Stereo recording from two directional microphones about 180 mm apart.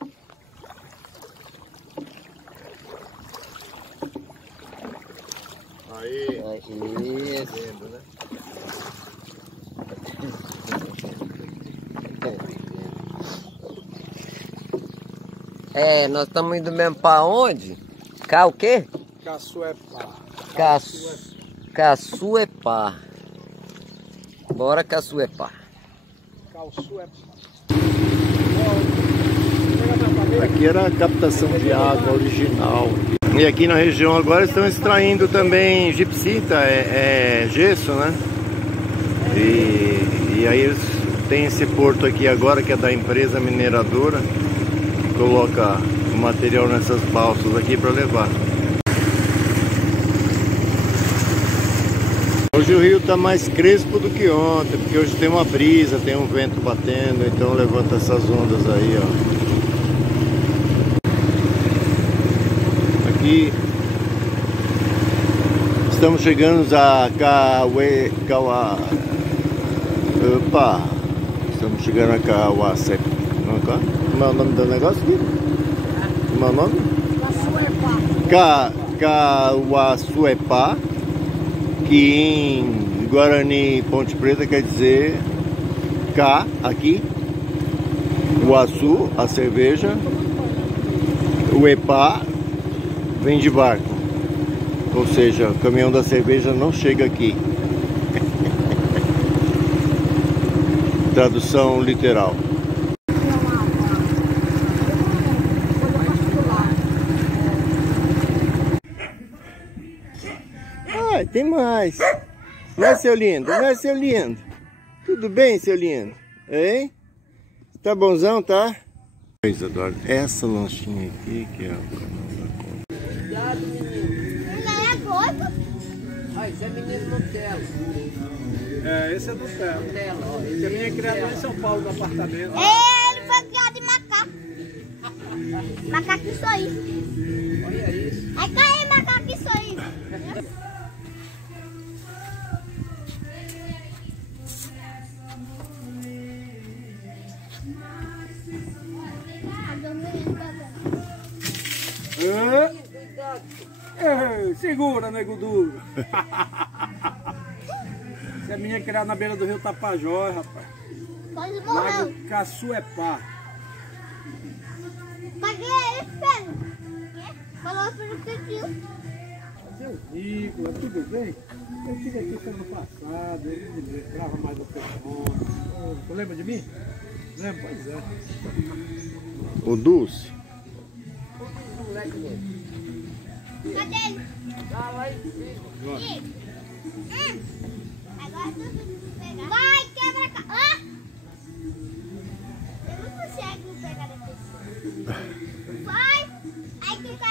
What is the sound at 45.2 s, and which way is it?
Speech, 10° right (ahead or behind).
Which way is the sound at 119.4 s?
5° left (ahead or behind).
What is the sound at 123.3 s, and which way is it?
Music, 35° right (ahead or behind).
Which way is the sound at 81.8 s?
5° right (ahead or behind).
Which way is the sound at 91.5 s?
5° right (ahead or behind).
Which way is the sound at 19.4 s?
20° right (ahead or behind).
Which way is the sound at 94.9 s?
Centre (ahead or behind).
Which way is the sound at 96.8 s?
Centre (ahead or behind).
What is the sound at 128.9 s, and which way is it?
Speech, 60° left (ahead or behind).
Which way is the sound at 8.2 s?
10° left (ahead or behind).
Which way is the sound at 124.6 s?
35° right (ahead or behind).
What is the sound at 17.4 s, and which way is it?
Speech, 40° right (ahead or behind).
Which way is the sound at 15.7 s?
25° right (ahead or behind).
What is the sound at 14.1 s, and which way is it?
Wild animals, 50° right (ahead or behind).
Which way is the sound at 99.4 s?
Centre (ahead or behind).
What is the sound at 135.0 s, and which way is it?
Music, 35° right (ahead or behind).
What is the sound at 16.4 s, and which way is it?
Speech, 15° right (ahead or behind).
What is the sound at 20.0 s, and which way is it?
Speech, centre (ahead or behind).